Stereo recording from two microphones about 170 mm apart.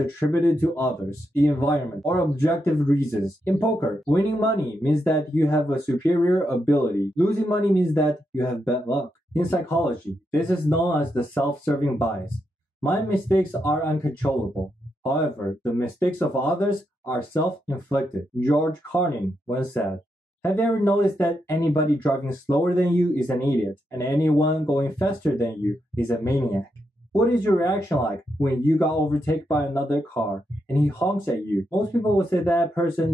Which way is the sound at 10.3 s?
10° left (ahead or behind).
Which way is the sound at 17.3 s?
15° left (ahead or behind).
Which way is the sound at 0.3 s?
10° left (ahead or behind).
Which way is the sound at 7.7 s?
15° left (ahead or behind).